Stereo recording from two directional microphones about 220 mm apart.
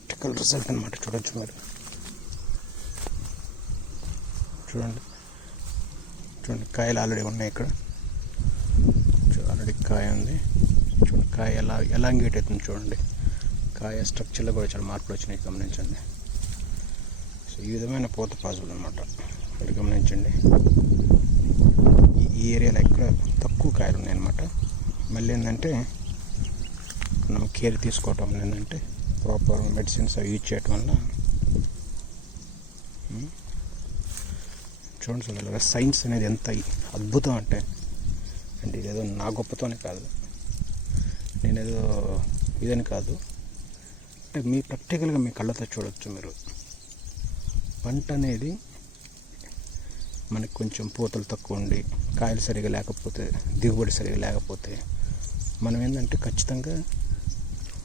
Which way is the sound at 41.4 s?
Centre (ahead or behind).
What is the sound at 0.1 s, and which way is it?
Speech, 15° left (ahead or behind).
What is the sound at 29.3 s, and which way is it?
Speech, 25° right (ahead or behind).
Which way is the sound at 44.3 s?
5° left (ahead or behind).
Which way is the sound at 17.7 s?
Centre (ahead or behind).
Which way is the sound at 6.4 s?
10° left (ahead or behind).